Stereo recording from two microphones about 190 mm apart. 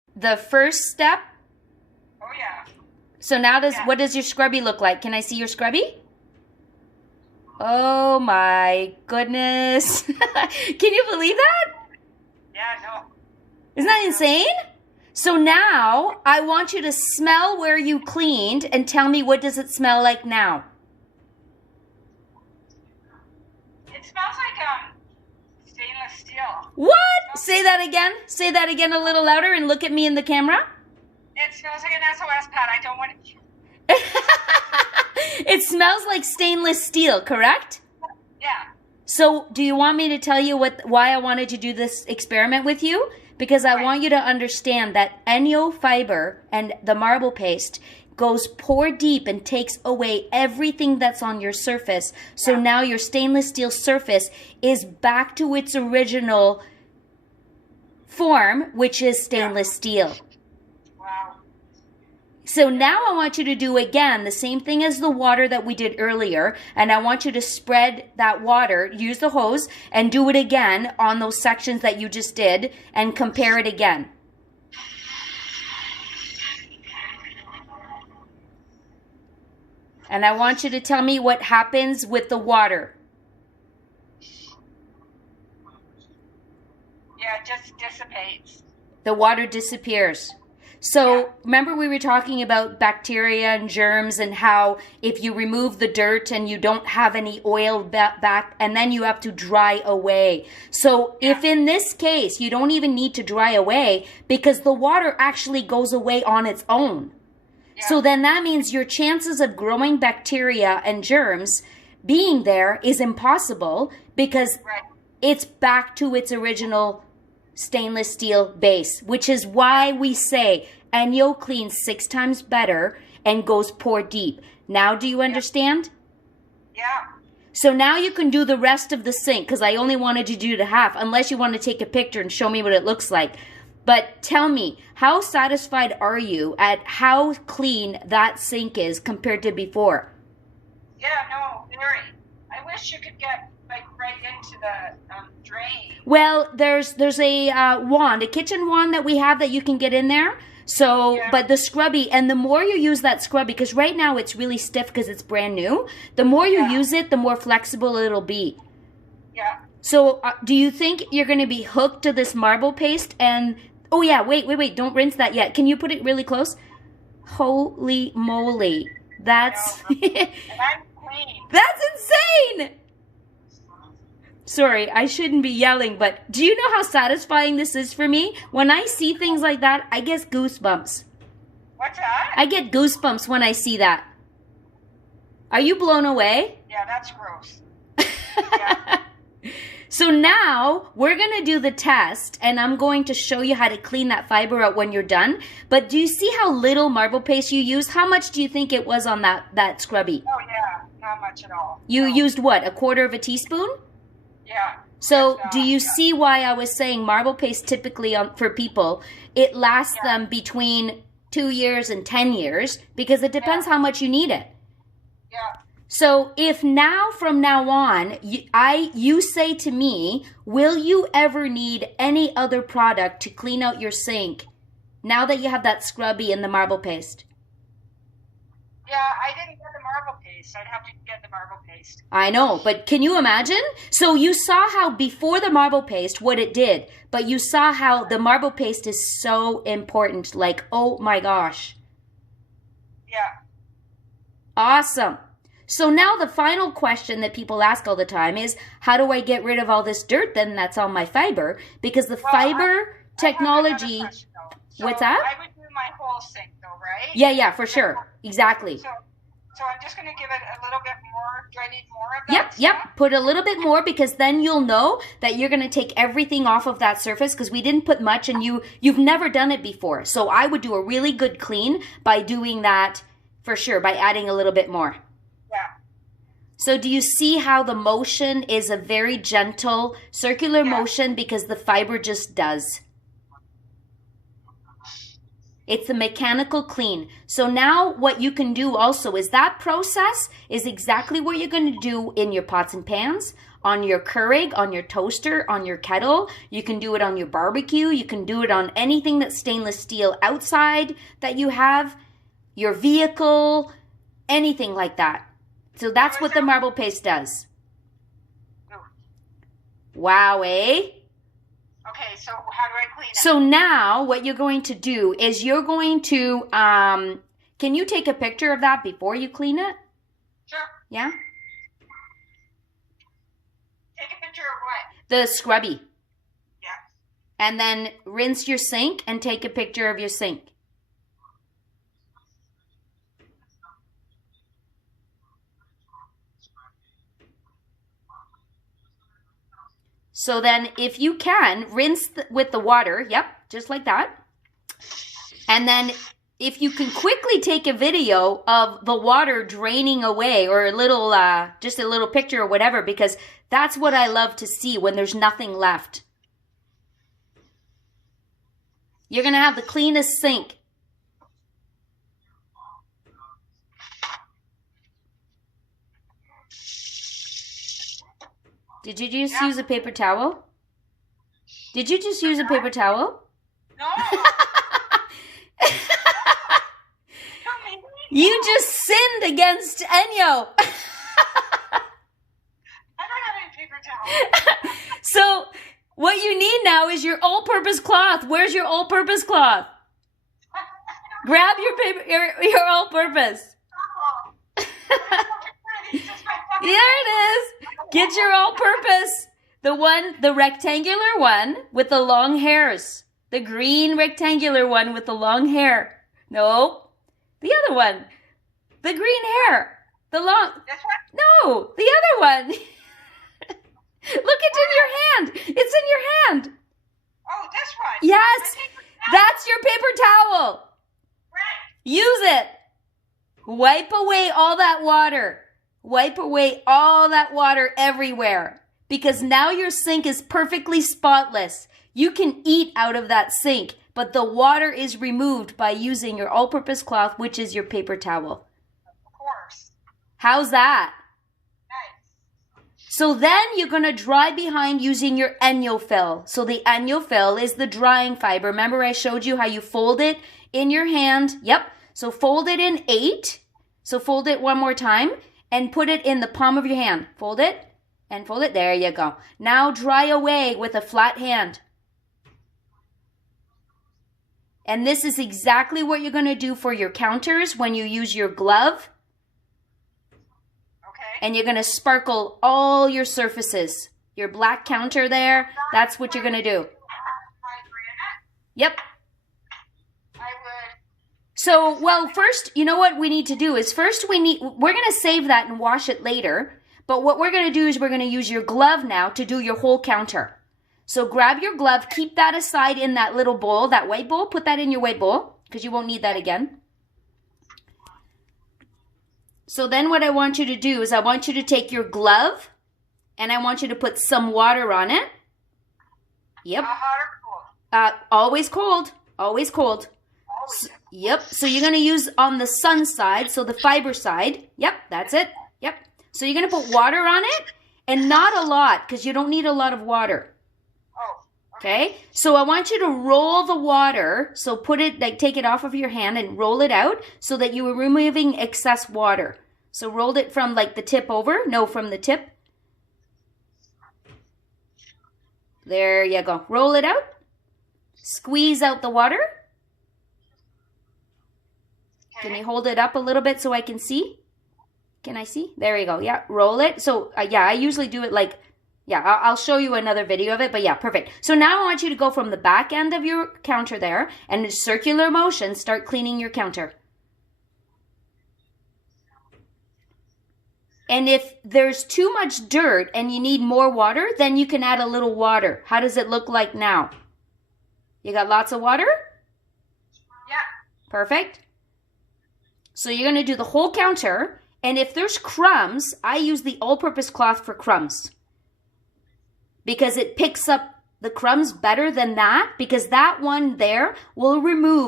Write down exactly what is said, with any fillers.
the first step? Oh, yeah. So now does yeah. what does your scrubby look like? Can I see your scrubby? Oh my goodness. Can you believe that? Yeah, no. Isn't that insane? So now I want you to smell where you cleaned and tell me, what does it smell like now? It smells like um stainless steel. What? Say that again. Say that again a little louder and look at me in the camera. It smells like an S O S pad. I don't want to... It smells like stainless steel, correct? Yeah. So do you want me to tell you what why I wanted to do this experiment with you? Because I right. want you to understand that Enyo fiber and the marble paste goes pore deep and takes away everything that's on your surface. So yeah. now your stainless steel surface is back to its original form, which is stainless yeah. steel. Wow. So now I want you to do again the same thing as the water that we did earlier, and I want you to spread that water, use the hose, and do it again on those sections that you just did, and compare it again. And I want you to tell me what happens with the water. Yeah, it just dissipates. The water disappears. So yeah. remember we were talking about bacteria and germs and how if you remove the dirt and you don't have any oil back and then you have to dry away. So yeah. if in this case you don't even need to dry away because the water actually goes away on its own. Yeah. So then that means your chances of growing bacteria and germs being there is impossible because right. it's back to its original stainless steel base, which is why we say Enyo cleans six times better and goes pore deep. Now do you understand? Yeah. So now you can do the rest of the sink because I only wanted to do the half unless you want to take a picture and show me what it looks like. But tell me, how satisfied are you at how clean that sink is compared to before? Yeah, no, very. I wish you could get like right into the um, drain. Well, there's there's a uh, wand, a kitchen wand that we have that you can get in there. So, yeah. but the scrubby, and the more you use that scrubby, because right now it's really stiff because it's brand new, the more you yeah. use it, the more flexible it'll be. Yeah. So, uh, do you think you're going to be hooked to this marble paste? And, oh yeah, wait, wait, wait, don't rinse that yet. Can you put it really close? Holy moly. That's... Yeah, and I'm clean. That's insane! Sorry, I shouldn't be yelling, but do you know how satisfying this is for me? When I see things like that, I get goosebumps. What's that? I get goosebumps when I see that. Are you blown away? Yeah, that's gross. Yeah. So now we're going to do the test, and I'm going to show you how to clean that fiber out when you're done. But do you see how little marble paste you used? How much do you think it was on that, that scrubby? Oh, yeah. Not much at all. You no. used what? A quarter of a teaspoon? Yeah. So uh, do you yeah. see why I was saying marble paste typically on, for people, it lasts yeah. them between two years and ten years because it depends yeah. how much you need it. Yeah. So if now, from now on, you, I, you say to me, will you ever need any other product to clean out your sink now that you have that scrubby and the marble paste? Yeah, I didn't get the marble paste. I'd have to get the marble paste. I know, but can you imagine? So you saw how before the marble paste, what it did, but you saw how the marble paste is so important. Like, oh my gosh. Yeah. Awesome. So now the final question that people ask all the time is, how do I get rid of all this dirt then that's on my fiber? Because the well, fiber I, technology... I so what's that? I would do my whole sink though, right? Yeah, yeah, for sure. Exactly. So, so I'm just going to give it a little bit more. Do I need more of that Yep, stuff? yep. Put a little bit more because then you'll know that you're going to take everything off of that surface because we didn't put much and you, you've never done it before. So I would do a really good clean by doing that for sure, by adding a little bit more. Yeah. So do you see how the motion is a very gentle circular yeah. motion because the fiber just does? It's a mechanical clean. So now what you can do also is that process is exactly what you're going to do in your pots and pans, on your Keurig, on your toaster, on your kettle. You can do it on your barbecue. You can do it on anything that's stainless steel outside that you have, your vehicle, anything like that. So that's what the marble paste does. Wowie. Okay, so how do I clean it? So now what you're going to do is you're going to, um, can you take a picture of that before you clean it? Sure. Yeah? Take a picture of what? The scrubby. Yeah. And then rinse your sink and take a picture of your sink. So then if you can, rinse the, with the water. Yep, just like that. And then if you can quickly take a video of the water draining away, or a little, uh, just a little picture or whatever, because that's what I love to see when there's nothing left. You're going to have the cleanest sink. Did you just yeah. use a paper towel? Did you just use a paper towel? No. You just sinned against Enyo. I don't have any paper towel. So what you need now is your all-purpose cloth. Where's your all-purpose cloth? Grab your paper, your, your all-purpose. There it is. Get your all-purpose. The one, the rectangular one with the long hairs. The green rectangular one with the long hair. No, the other one. The green hair. The long. This one? No, the other one. Look, it's in your hand. It's in your hand. Oh, this one. Yes, that's your paper towel. Right. Use it. Wipe away all that water. Wipe away all that water everywhere, because now your sink is perfectly spotless. You can eat out of that sink, but the water is removed by using your all-purpose cloth, which is your paper towel. Of course. How's that? Nice. So then you're going to dry behind using your Enyo-Fill. So the Enyo-Fill is the drying fiber. Remember I showed you how you fold it in your hand? Yep. So fold it in eight. So fold it one more time. And put it in the palm of your hand. Fold it and fold it. There you go. Now dry away with a flat hand. And this is exactly what you're going to do for your counters when you use your glove. Okay. And you're going to sparkle all your surfaces. Your black counter there, that's what you're going to do. Yep. So, well, first, you know what we need to do is first we need, we're going to save that and wash it later. But what we're going to do is we're going to use your glove now to do your whole counter. So grab your glove, keep that aside in that little bowl, that white bowl. Put that in your white bowl because you won't need that again. So then what I want you to do is I want you to take your glove and I want you to put some water on it. Yep. Hot or cold? Uh, always cold. Always cold. So, yep, so you're going to use on the sun side, so the fiber side. Yep, that's it. Yep. So you're going to put water on it, and not a lot, because you don't need a lot of water. Oh. Okay. okay? So I want you to roll the water, so put it, like take it off of your hand and roll it out, so that you are removing excess water. So roll it from like the tip over. No, from the tip. There you go. Roll it out. Squeeze out the water. Can you hold it up a little bit so I can see? Can I see? There you go. Yeah, roll it. So, uh, yeah, I usually do it like, yeah, I'll, I'll show you another video of it, but yeah, perfect. So now I want you to go from the back end of your counter there and in circular motion, start cleaning your counter. And if there's too much dirt and you need more water, then you can add a little water. How does it look like now? You got lots of water? Yeah. Perfect. So you're going to do the whole counter, and if there's crumbs, I use the all-purpose cloth for crumbs. Because it picks up the crumbs better than that, because that one there will remove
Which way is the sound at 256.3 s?
Centre (ahead or behind).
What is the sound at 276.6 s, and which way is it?
A woman's voice, 5° right (ahead or behind).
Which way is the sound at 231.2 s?
Centre (ahead or behind).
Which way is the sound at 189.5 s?
Centre (ahead or behind).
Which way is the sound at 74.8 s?
Centre (ahead or behind).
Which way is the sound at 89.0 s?
5° right (ahead or behind).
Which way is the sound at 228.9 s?
Centre (ahead or behind).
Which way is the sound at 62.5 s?
Centre (ahead or behind).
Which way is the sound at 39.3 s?
Centre (ahead or behind).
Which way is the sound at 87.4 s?
Centre (ahead or behind).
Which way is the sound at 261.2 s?
Centre (ahead or behind).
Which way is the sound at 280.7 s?
5° right (ahead or behind).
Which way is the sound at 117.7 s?
Centre (ahead or behind).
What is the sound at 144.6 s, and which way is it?
A woman's voice, 5° left (ahead or behind).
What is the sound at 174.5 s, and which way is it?
A woman's voice, centre (ahead or behind).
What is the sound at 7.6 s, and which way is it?
A woman's voice, 5° right (ahead or behind).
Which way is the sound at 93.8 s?
Centre (ahead or behind).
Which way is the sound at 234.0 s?
5° left (ahead or behind).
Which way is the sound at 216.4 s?
5° right (ahead or behind).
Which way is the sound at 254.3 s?
5° left (ahead or behind).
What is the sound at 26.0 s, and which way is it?
A woman's voice, centre (ahead or behind).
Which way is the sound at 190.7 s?
Centre (ahead or behind).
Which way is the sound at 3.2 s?
5° right (ahead or behind).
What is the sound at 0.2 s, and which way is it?
A woman's voice, 5° right (ahead or behind).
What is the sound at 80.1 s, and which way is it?
A woman's voice, centre (ahead or behind).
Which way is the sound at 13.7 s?
5° right (ahead or behind).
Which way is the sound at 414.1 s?
5° right (ahead or behind).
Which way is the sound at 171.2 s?
20° right (ahead or behind).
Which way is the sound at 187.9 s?
5° left (ahead or behind).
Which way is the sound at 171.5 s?
Centre (ahead or behind).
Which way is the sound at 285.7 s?
Centre (ahead or behind).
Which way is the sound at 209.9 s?
5° left (ahead or behind).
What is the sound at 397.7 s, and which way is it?
A woman's voice, 5° right (ahead or behind).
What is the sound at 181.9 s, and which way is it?
A woman's voice, centre (ahead or behind).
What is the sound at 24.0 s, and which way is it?
A woman's voice, centre (ahead or behind).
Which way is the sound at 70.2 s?
Centre (ahead or behind).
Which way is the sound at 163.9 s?
Centre (ahead or behind).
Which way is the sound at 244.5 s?
Centre (ahead or behind).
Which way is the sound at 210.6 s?
Centre (ahead or behind).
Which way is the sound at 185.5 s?
5° left (ahead or behind).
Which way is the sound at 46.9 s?
Centre (ahead or behind).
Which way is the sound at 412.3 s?
Centre (ahead or behind).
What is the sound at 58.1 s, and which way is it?
A woman's voice, centre (ahead or behind).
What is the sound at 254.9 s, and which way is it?
A woman's voice, centre (ahead or behind).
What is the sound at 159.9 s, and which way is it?
A woman's voice, 5° left (ahead or behind).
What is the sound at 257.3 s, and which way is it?
A woman's voice, 5° right (ahead or behind).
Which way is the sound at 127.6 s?
Centre (ahead or behind).